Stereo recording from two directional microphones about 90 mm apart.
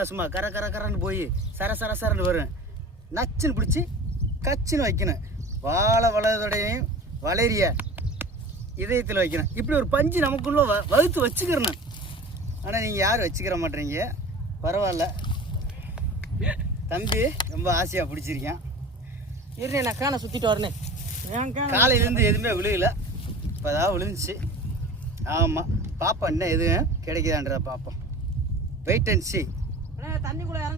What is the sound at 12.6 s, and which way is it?
Speech, 30° right (ahead or behind).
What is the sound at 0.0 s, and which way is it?
Speech, 30° right (ahead or behind).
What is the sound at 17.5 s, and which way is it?
Speech, 30° right (ahead or behind).